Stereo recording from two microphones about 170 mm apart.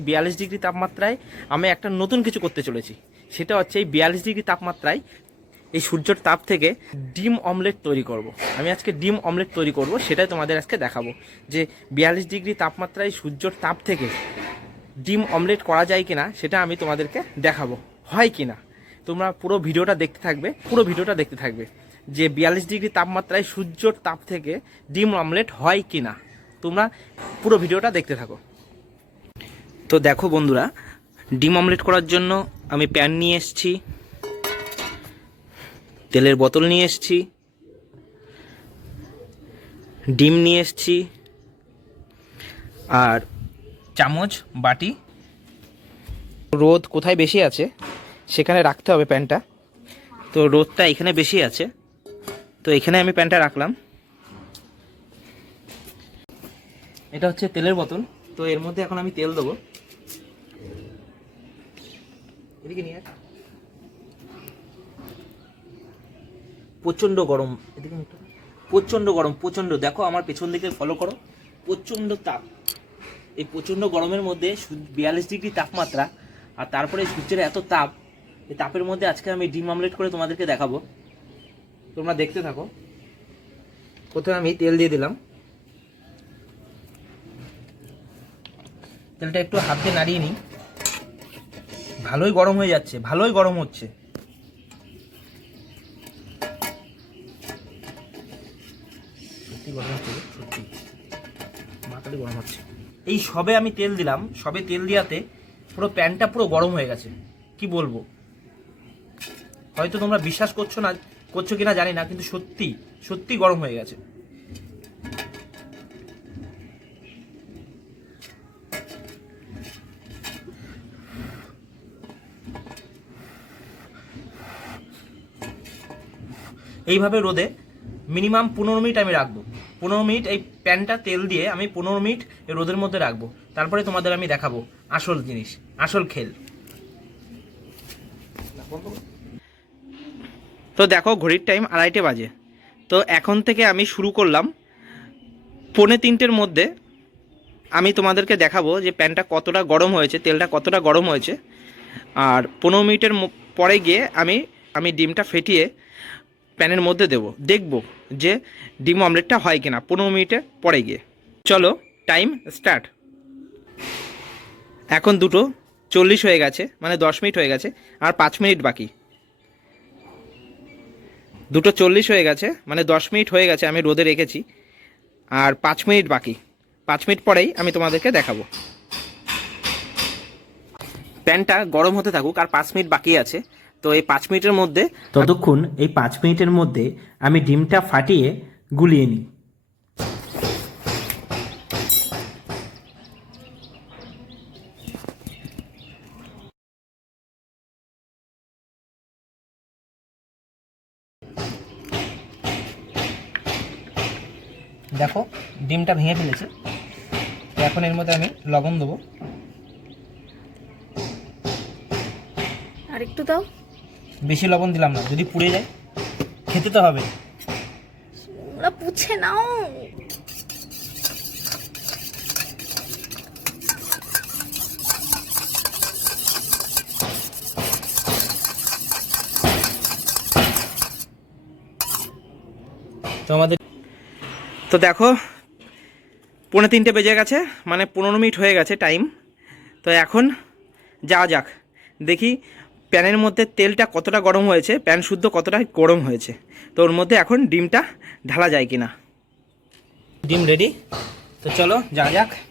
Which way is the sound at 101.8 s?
Centre (ahead or behind).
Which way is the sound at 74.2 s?
15° right (ahead or behind).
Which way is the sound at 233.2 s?
40° right (ahead or behind).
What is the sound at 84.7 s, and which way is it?
Speech, 10° left (ahead or behind).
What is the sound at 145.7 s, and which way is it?
A man's voice, 15° right (ahead or behind).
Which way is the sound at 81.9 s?
Centre (ahead or behind).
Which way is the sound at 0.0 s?
5° right (ahead or behind).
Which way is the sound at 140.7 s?
10° right (ahead or behind).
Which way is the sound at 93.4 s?
15° left (ahead or behind).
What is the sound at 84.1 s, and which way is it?
Speech, 5° right (ahead or behind).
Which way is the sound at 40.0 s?
10° right (ahead or behind).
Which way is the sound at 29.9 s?
Centre (ahead or behind).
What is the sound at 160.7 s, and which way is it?
Speech, 15° right (ahead or behind).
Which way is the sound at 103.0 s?
10° left (ahead or behind).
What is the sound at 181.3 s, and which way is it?
Speech, 15° right (ahead or behind).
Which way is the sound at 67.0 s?
5° left (ahead or behind).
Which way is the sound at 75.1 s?
Centre (ahead or behind).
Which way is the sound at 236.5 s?
Centre (ahead or behind).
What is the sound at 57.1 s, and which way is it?
Speech, centre (ahead or behind).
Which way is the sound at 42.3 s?
15° right (ahead or behind).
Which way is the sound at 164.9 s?
5° right (ahead or behind).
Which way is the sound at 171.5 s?
5° right (ahead or behind).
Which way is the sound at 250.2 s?
40° right (ahead or behind).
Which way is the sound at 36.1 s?
5° right (ahead or behind).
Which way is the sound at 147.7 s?
15° right (ahead or behind).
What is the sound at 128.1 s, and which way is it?
A man's voice, 5° left (ahead or behind).